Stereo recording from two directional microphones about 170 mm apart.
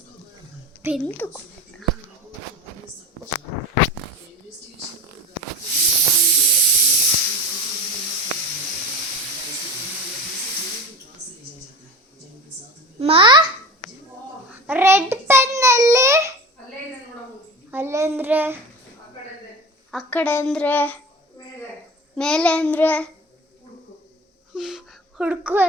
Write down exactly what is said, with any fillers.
Benim de Ma red pen ಅಲ್ಲಿ ಅಲ್ಲೇ ಅಂದ್ರೆ ಆ ಕಡೆ ಅಂದ್ರೆ ಮೇಲೆ ಅಂದ್ರೆ ಹುಡುಕು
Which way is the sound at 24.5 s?
Centre (ahead or behind).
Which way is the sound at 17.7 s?
15° right (ahead or behind).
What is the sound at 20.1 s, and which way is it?
Child singing, 10° left (ahead or behind).